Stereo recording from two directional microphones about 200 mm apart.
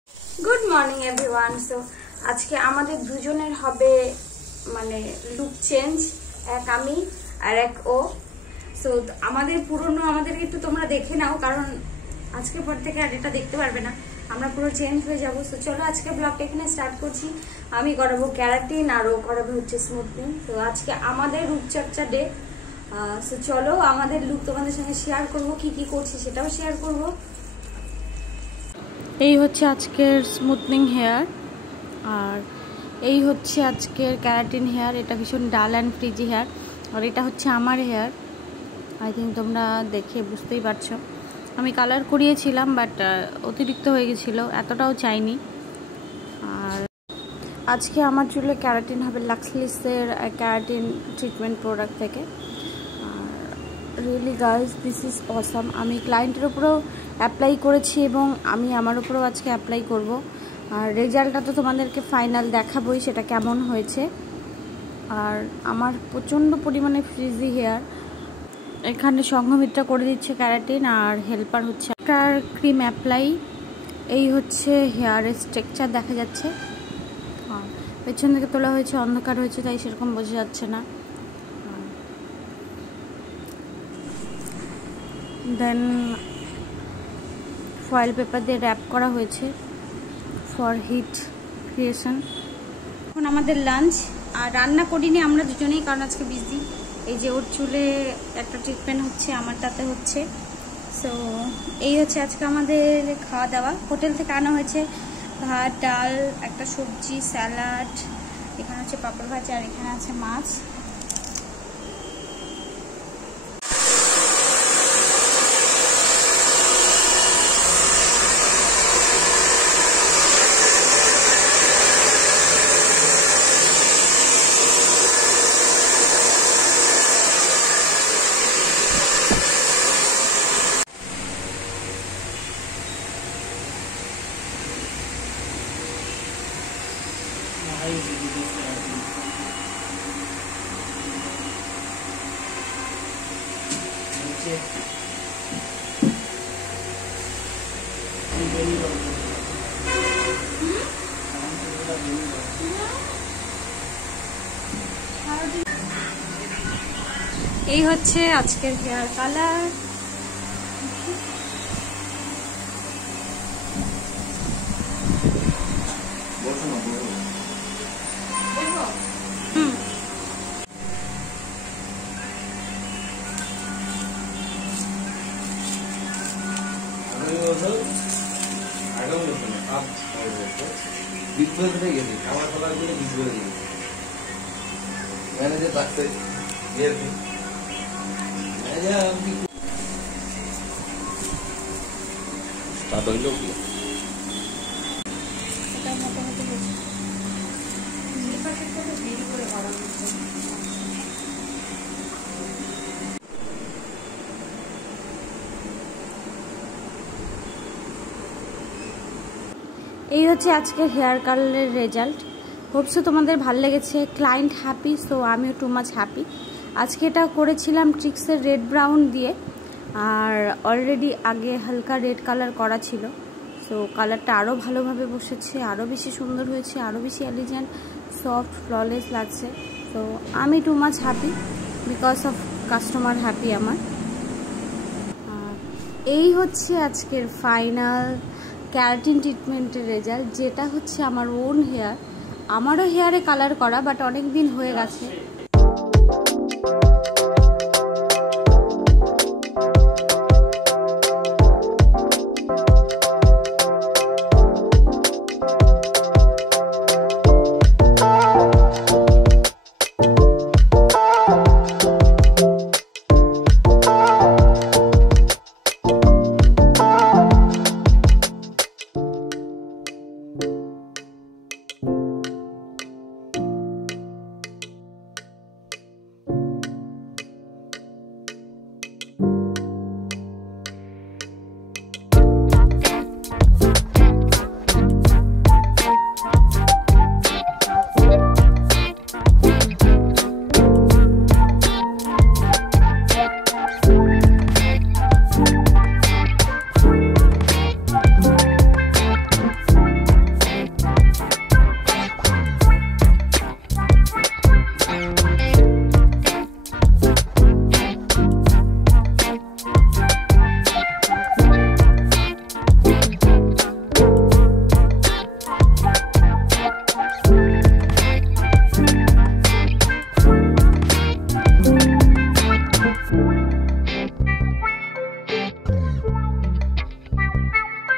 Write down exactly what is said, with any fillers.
Good morning everyone. सो आज के आमादेर दुजोनेर हबे माने लुक चेंज, एक आमी और एक ओ। सो आमादेर पुरानो आमादेर एकटु तोमरा देखे नाओ, कारण आज के पर थेके आर एटा देखते पारबे ना, আমরা পুরো চেঞ্জ হয়ে যাব। সো চলো আজকে ব্লগটা এখানে স্টার্ট করছি। আমি করাবো ক্যারাটিন আর ও করাবো হচ্ছে স্মুথনিং। তো আজকে আমাদের রূপচর্চা ডে। সো চলো আমাদের লুক তোমাদের সঙ্গে শেয়ার করব, কি কি করছি সেটাও শেয়ার করব। এই হচ্ছে আজকের স্মুথনিং হেয়ার আর এই হচ্ছে আজকের ক্যারাটিন হেয়ার। এটা ভীষণ ডাল অ্যান্ড ফ্রিজি হেয়ার আর এটা হচ্ছে আমার হেয়ার। আই থিঙ্ক তোমরা দেখে বুঝতেই পারছো। আমি কালার করিয়েছিলাম বাট অতিরিক্ত হয়ে গেছিল, এতটাও চাইনি। আর আজকে আমার চুলে ক্যারাটিন হবে লাক্সলিসের ক্যারাটিন ট্রিটমেন্ট প্রোডাক্ট থেকে। Are really guys this is awesome. আমি ক্লায়েন্টের উপরেও অ্যাপ্লাই করেছি এবং আমি আমার উপরেও আজকে অ্যাপ্লাই করব। আর রেজাল্টটা তো তোমাদেরকে ফাইনাল দেখাবই সেটা কেমন হয়েছে। আর আমার প্রচণ্ড পরিমাণে ফ্রিজি হেয়ার, এখানে সংঘমিত্রা করে দিচ্ছে ক্যারাটিন আর হেল্পার হচ্ছে একটা ক্রিম অ্যাপ্লাই। এই হচ্ছে হেয়ারের স্ট্রাকচার দেখা যাচ্ছে, পেছন থেকে তোলা হয়েছে, অন্ধকার হয়েছে তাই সেরকম বোঝা যাচ্ছে না। দেন ফয়েল পেপার দিয়ে র্যাপ করা হয়েছে ফর হিট ক্রিয়েশন। এখন আমাদের লাঞ্চ, আর রান্না করিনি আমরা দুজনেই কারণ আজকে বিজি। এই যে ওর চুলে একটা ট্রিটমেন্ট হচ্ছে, আমার তাতে হচ্ছে। সো এই হচ্ছে আজকে আমাদের খাওয়া দাওয়া। হোটেল থেকে আনা হয়েছে ভাত, ডাল, একটা সবজি, স্যালাড, এখানে হচ্ছে পাপড় ভাজা আর এখানে আছে মাছ। এই হচ্ছে আজকের হেয়ার কালার। বিদ্যুৎটা গেছে আমার কথা বলে বিদ্যুৎ গেছে ম্যানেজার থাকতে স্টার্ট হইল কি এই হচ্ছে আজকে হেয়ার কালারের রেজাল্ট। হোপসো তোমাদের ভালো লেগেছে, ক্লায়েন্ট হ্যাপি, সো আমিও টু মাচ হ্যাপি। আজকে এটা করেছিলাম ট্রিক্সের রেড ব্রাউন দিয়ে, আর অলরেডি আগে হালকা রেড কালার করা ছিল, সো কালারটা আরও ভালোভাবে বসেছে, আরও বেশি সুন্দর হয়েছে, আরও বেশি এলিগেন্ট, সফট, ফ্ললেস লাগছে। তো আমি too much happy because of customer happy আমার। এই হচ্ছে আজকের ফাইনাল ক্যারাটিন ট্রিটমেন্টের রেজাল্ট, যেটা হচ্ছে আমার ওন হেয়ার। আমারও হেয়ারে কালার করা, বাট অনেক দিন হয়ে গেছে।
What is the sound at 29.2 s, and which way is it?
Speech, 20° left (ahead or behind).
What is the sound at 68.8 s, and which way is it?
A woman's voice, 20° left (ahead or behind).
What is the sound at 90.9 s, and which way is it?
A woman's voice, 15° left (ahead or behind).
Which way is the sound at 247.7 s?
20° right (ahead or behind).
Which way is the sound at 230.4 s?
10° left (ahead or behind).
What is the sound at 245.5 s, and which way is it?
Music, centre (ahead or behind).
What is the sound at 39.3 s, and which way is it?
Speech, 20° left (ahead or behind).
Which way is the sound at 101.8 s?
5° right (ahead or behind).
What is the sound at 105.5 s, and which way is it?
A woman's voice, 5° right (ahead or behind).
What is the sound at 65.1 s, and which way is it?
A woman's voice, 15° left (ahead or behind).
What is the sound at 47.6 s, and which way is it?
A woman's voice, 20° left (ahead or behind).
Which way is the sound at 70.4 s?
20° left (ahead or behind).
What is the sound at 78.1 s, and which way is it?
A woman's voice, 20° left (ahead or behind).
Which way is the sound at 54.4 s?
15° left (ahead or behind).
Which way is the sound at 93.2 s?
Centre (ahead or behind).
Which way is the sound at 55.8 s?
15° left (ahead or behind).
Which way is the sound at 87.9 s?
10° left (ahead or behind).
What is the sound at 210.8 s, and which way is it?
A woman's voice, 15° left (ahead or behind).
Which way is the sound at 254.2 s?
Centre (ahead or behind).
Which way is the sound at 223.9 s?
15° left (ahead or behind).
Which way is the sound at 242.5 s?
20° left (ahead or behind).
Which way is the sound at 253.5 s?
20° right (ahead or behind).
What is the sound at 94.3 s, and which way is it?
A woman's voice, 10° right (ahead or behind).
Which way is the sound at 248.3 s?
Centre (ahead or behind).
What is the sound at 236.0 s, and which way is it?
A woman's voice, 20° left (ahead or behind).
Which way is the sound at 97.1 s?
5° right (ahead or behind).